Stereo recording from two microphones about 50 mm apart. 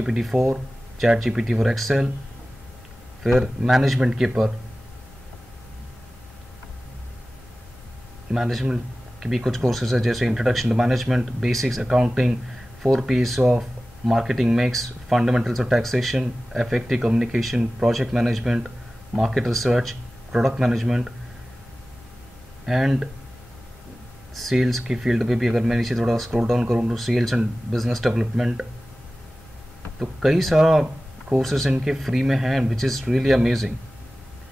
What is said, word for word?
G P T four, chat G P T for Excel, फिर management के पर management के भी कुछ कोर्सेज है जैसे introduction to management, basics accounting, four piece of marketing mix, fundamentals of taxation, effective communication, project management, market research, product management and sales की field पे भी अगर मैं नीचे थोड़ा स्क्रॉल डाउन करूँ तो सेल्स एंड बिजनेस डेवलपमेंट, तो कई सारा कोर्सेज इनके फ्री में हैं विच इज़ रियली अमेजिंग।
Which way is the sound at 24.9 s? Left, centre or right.
Centre.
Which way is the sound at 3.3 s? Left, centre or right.
Centre.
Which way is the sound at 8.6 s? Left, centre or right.
Centre.